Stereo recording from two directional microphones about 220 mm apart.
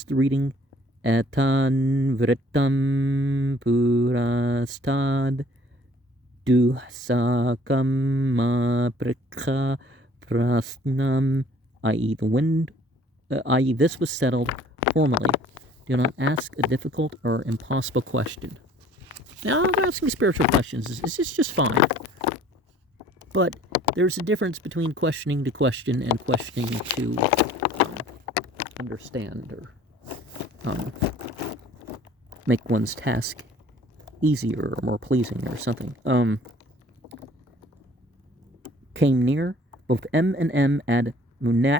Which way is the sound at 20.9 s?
65° right (ahead or behind).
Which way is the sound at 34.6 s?
55° right (ahead or behind).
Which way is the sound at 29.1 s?
65° right (ahead or behind).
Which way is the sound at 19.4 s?
65° right (ahead or behind).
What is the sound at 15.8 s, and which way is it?
Speech, 55° right (ahead or behind).